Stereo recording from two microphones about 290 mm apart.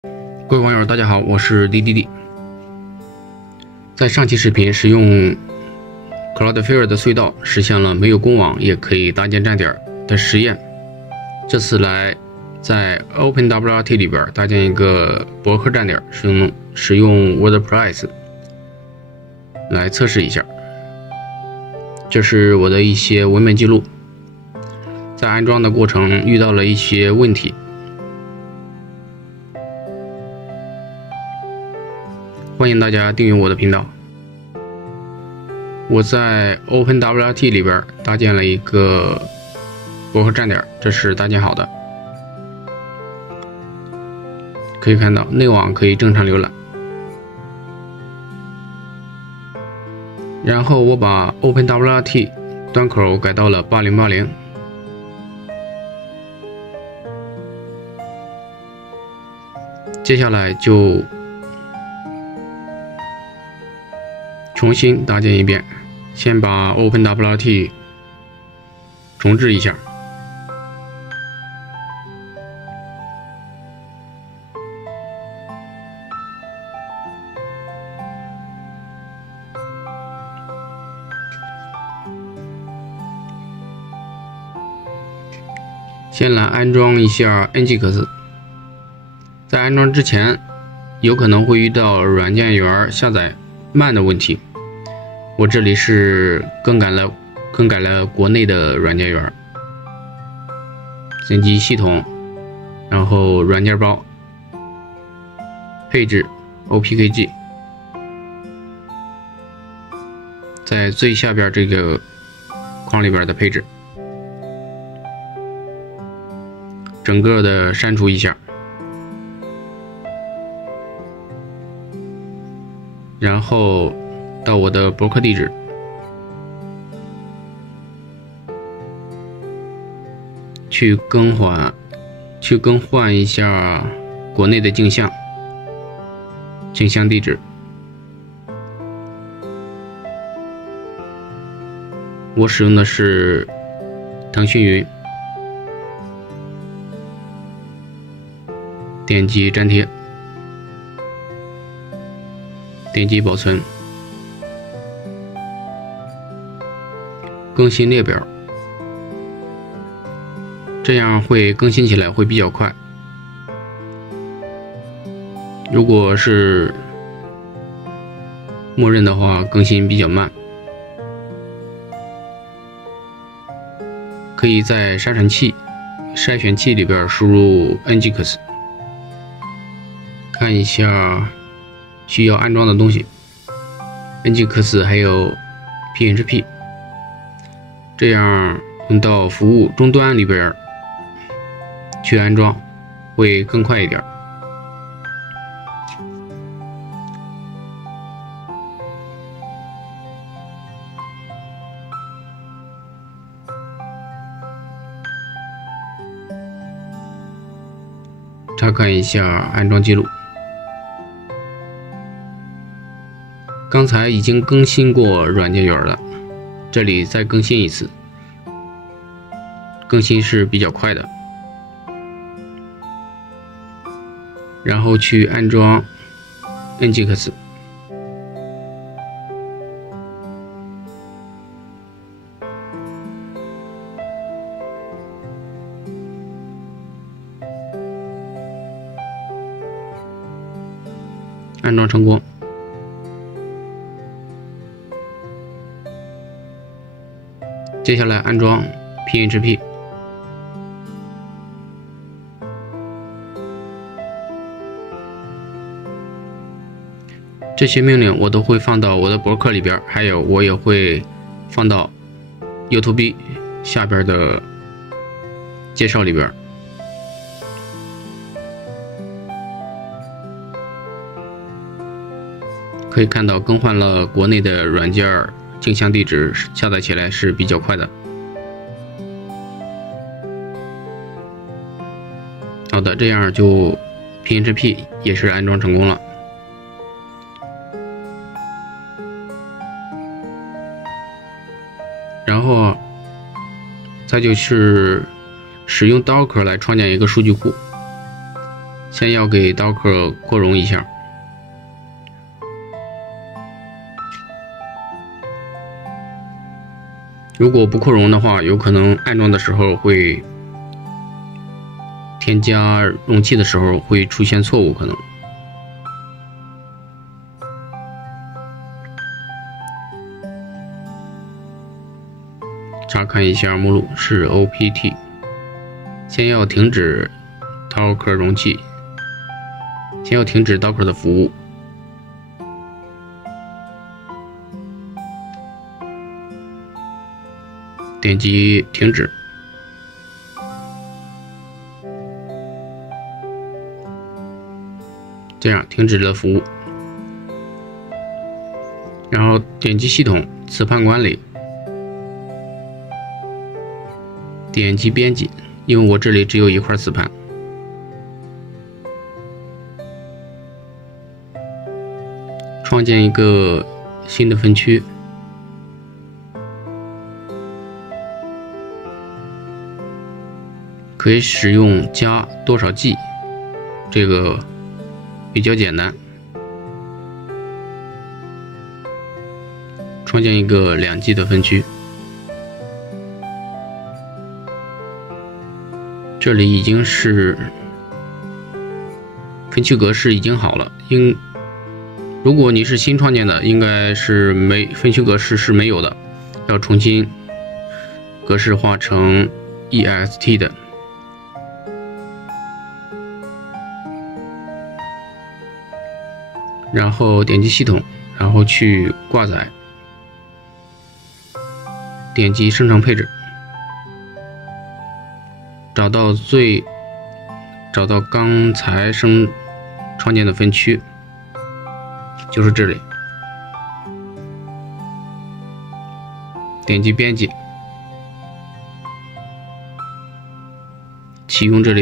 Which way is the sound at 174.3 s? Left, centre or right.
Right.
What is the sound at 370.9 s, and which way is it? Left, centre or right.
Speech, right.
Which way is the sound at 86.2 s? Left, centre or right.
Right.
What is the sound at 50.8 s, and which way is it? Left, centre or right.
Speech, right.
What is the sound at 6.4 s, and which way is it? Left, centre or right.
Speech, right.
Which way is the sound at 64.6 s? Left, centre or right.
Right.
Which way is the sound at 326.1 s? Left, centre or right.
Right.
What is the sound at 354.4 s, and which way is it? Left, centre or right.
Speech, right.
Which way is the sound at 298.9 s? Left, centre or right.
Right.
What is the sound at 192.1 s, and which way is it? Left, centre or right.
Speech, right.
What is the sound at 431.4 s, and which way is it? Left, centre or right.
Speech, right.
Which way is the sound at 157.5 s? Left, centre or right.
Right.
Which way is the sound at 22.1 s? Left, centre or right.
Right.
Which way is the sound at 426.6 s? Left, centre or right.
Right.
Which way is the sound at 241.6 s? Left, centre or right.
Right.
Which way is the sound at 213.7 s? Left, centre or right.
Right.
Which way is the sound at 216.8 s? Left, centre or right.
Right.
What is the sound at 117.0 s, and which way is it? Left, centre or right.
Speech, right.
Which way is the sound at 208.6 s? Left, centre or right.
Right.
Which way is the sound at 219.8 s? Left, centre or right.
Right.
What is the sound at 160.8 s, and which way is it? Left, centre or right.
Speech, right.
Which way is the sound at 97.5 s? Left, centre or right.
Right.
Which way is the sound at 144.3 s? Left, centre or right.
Right.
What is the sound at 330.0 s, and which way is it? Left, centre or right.
Speech, right.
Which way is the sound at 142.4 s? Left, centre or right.
Right.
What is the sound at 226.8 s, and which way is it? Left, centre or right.
Speech, right.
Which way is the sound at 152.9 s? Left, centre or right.
Right.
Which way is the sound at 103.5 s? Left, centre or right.
Right.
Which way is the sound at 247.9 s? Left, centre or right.
Right.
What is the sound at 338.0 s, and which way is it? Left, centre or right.
Speech, right.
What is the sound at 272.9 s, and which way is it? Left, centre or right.
Speech, right.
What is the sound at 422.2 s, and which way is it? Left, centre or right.
Speech, right.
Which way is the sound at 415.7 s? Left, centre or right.
Right.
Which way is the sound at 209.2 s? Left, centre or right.
Right.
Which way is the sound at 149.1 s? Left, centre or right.
Right.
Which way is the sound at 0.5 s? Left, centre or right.
Right.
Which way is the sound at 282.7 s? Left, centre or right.
Right.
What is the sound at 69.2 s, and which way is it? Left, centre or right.
Speech, right.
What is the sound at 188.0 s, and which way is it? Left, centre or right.
Speech, right.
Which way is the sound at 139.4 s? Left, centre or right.
Centre.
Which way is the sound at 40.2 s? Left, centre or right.
Right.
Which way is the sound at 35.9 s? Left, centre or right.
Right.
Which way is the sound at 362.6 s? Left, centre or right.
Right.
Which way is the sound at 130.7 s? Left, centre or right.
Right.